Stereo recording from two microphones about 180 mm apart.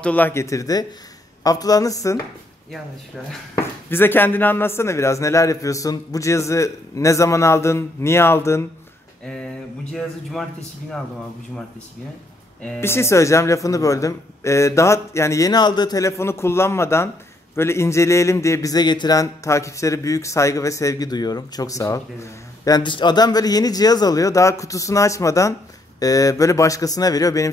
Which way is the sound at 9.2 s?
5° left (ahead or behind).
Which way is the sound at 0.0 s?
10° left (ahead or behind).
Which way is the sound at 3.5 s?
10° left (ahead or behind).